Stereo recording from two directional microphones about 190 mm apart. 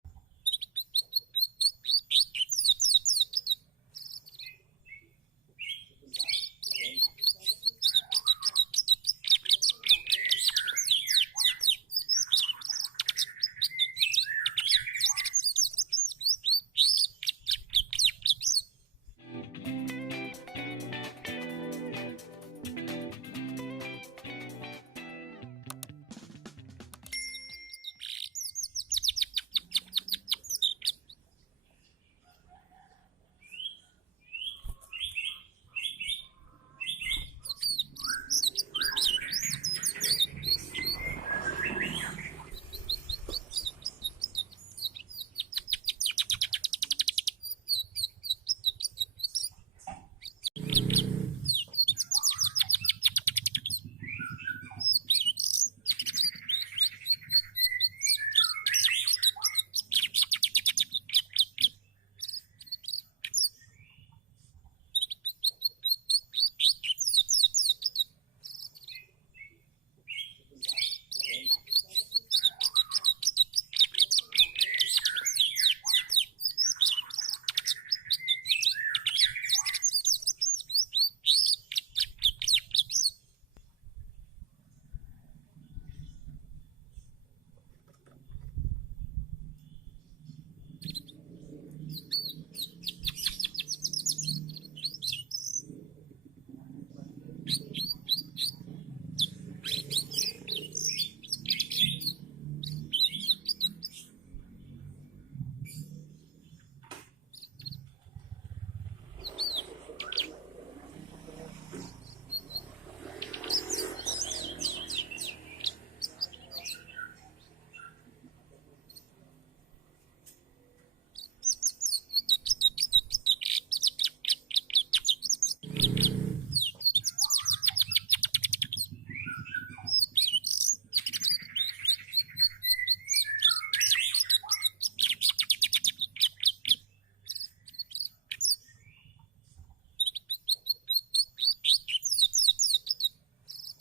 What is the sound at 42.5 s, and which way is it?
Chirp, 25° left (ahead or behind).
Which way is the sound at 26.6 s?
Centre (ahead or behind).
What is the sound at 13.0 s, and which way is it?
Bird, 5° left (ahead or behind).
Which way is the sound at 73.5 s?
5° left (ahead or behind).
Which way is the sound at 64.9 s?
10° left (ahead or behind).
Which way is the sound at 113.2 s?
15° left (ahead or behind).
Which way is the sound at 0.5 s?
10° left (ahead or behind).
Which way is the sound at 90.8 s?
5° right (ahead or behind).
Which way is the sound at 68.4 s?
Centre (ahead or behind).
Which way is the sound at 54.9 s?
10° left (ahead or behind).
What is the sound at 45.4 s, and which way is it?
Bird, centre (ahead or behind).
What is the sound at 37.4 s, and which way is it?
Bird, centre (ahead or behind).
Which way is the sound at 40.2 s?
30° left (ahead or behind).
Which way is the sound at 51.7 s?
10° left (ahead or behind).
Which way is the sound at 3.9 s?
Centre (ahead or behind).